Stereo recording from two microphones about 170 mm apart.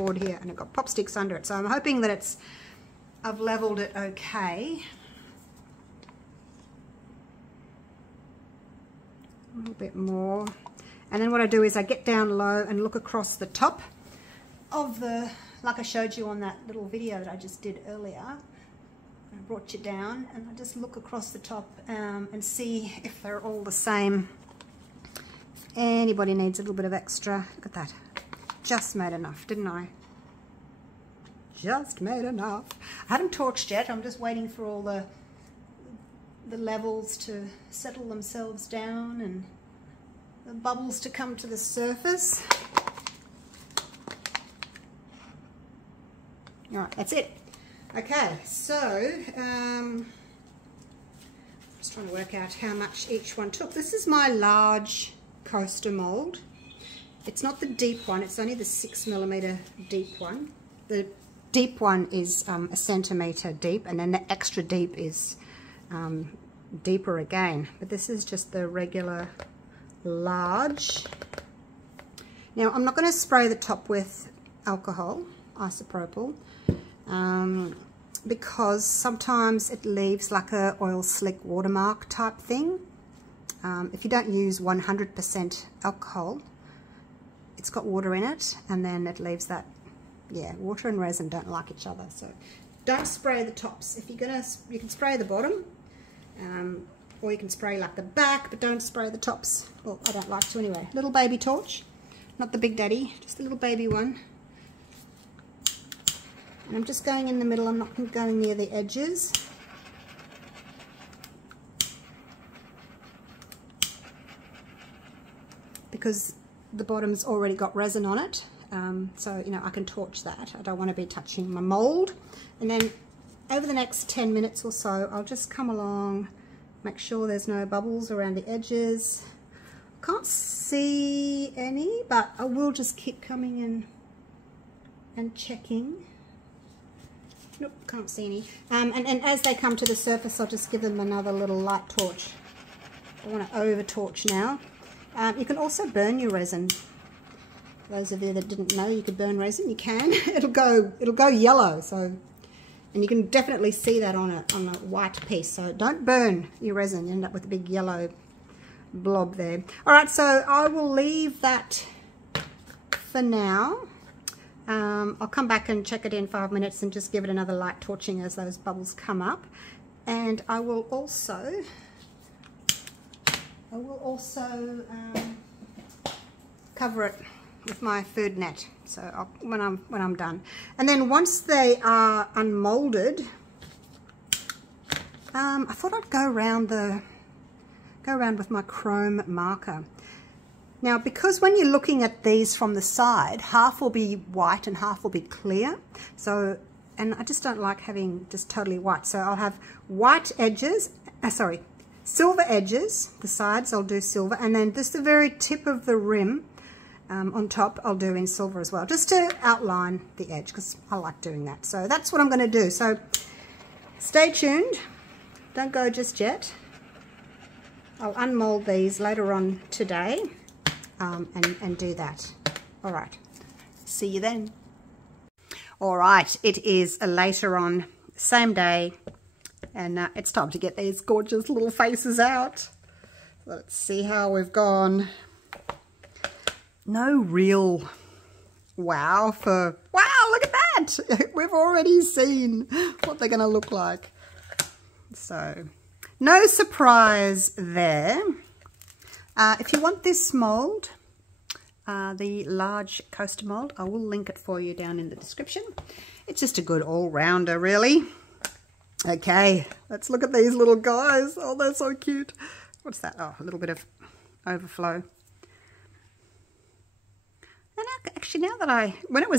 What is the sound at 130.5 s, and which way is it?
Speech, 15° left (ahead or behind).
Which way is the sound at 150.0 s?
60° right (ahead or behind).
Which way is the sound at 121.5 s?
5° right (ahead or behind).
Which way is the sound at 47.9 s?
85° right.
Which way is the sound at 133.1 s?
55° right (ahead or behind).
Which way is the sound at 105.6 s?
25° right (ahead or behind).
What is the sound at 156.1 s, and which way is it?
Speech, 5° right (ahead or behind).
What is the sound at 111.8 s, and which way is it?
Finger snapping, 25° right (ahead or behind).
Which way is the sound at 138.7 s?
40° right (ahead or behind).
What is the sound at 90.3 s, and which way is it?
Speech, 20° right (ahead or behind).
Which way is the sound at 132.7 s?
30° right (ahead or behind).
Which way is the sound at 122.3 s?
30° right (ahead or behind).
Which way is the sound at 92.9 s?
75° right (ahead or behind).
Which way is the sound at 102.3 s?
50° right (ahead or behind).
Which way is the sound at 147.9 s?
25° right (ahead or behind).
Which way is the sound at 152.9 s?
50° right (ahead or behind).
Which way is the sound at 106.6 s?
20° right (ahead or behind).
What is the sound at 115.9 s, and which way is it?
A woman's voice, 15° right (ahead or behind).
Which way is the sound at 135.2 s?
50° right (ahead or behind).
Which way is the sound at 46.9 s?
50° right (ahead or behind).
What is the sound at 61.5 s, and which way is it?
A woman's voice, 25° right (ahead or behind).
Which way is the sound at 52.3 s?
75° right (ahead or behind).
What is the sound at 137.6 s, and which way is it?
Speech, 60° right (ahead or behind).